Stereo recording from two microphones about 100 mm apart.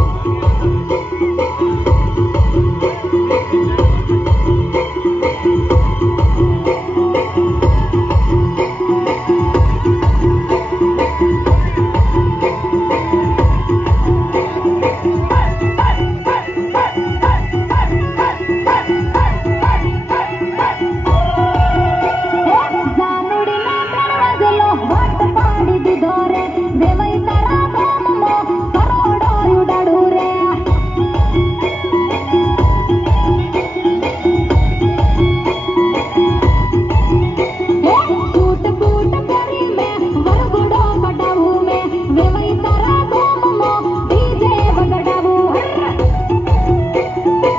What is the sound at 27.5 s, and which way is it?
Music, 5° left (ahead or behind).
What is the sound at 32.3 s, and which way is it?
Music, 15° left (ahead or behind).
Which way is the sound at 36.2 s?
20° left (ahead or behind).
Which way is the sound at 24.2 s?
5° left (ahead or behind).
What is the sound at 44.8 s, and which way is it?
Music, 20° left (ahead or behind).